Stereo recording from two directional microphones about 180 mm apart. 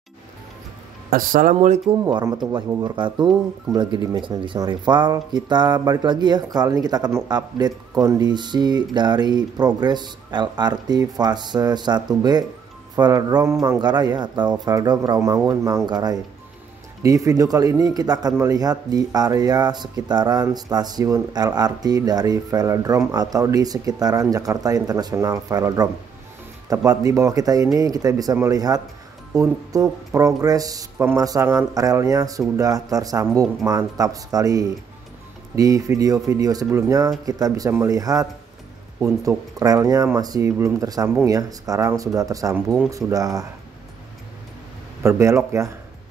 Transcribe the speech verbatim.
Assalamualaikum warahmatullahi wabarakatuh. Kembali lagi di Maxman Sang Rival. Kita balik lagi ya. Kali ini kita akan mengupdate kondisi dari progres L R T fase satu B Velodrome Manggarai ya, atau Velodrome Rawamangun Manggarai. Di video kali ini kita akan melihat di area sekitaran stasiun L R T dari Velodrome atau di sekitaran Jakarta International Velodrome. Tepat di bawah kita ini kita bisa melihat untuk progres pemasangan relnya sudah tersambung, mantap sekali. Di video-video sebelumnya kita bisa melihat untuk relnya masih belum tersambung ya, sekarang sudah tersambung, sudah berbelok ya.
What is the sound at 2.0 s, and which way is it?
Speech, 25° right (ahead or behind).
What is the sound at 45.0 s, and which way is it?
Speech, 15° right (ahead or behind).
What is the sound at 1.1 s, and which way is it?
Speech, 50° right (ahead or behind).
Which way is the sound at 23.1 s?
20° right (ahead or behind).